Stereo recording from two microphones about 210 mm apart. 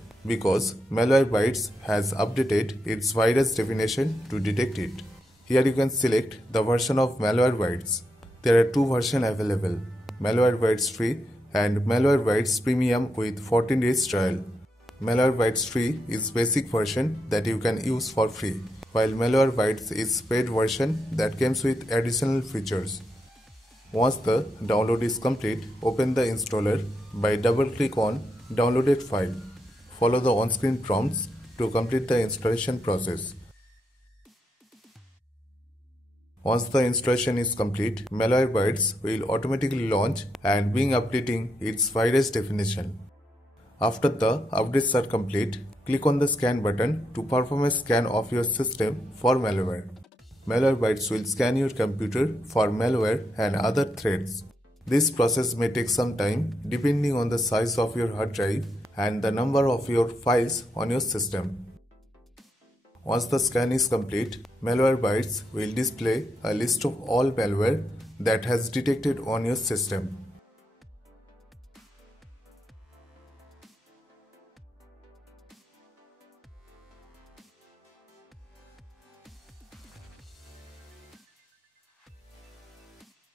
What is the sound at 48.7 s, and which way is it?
A man's voice, 5° left (ahead or behind).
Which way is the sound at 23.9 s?
20° left (ahead or behind).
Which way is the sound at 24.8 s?
5° left (ahead or behind).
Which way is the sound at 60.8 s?
Centre (ahead or behind).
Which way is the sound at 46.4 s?
20° left (ahead or behind).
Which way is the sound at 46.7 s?
5° left (ahead or behind).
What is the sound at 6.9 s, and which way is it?
Speech, 15° left (ahead or behind).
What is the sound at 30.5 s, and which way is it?
Speech, 15° left (ahead or behind).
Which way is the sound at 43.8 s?
5° left (ahead or behind).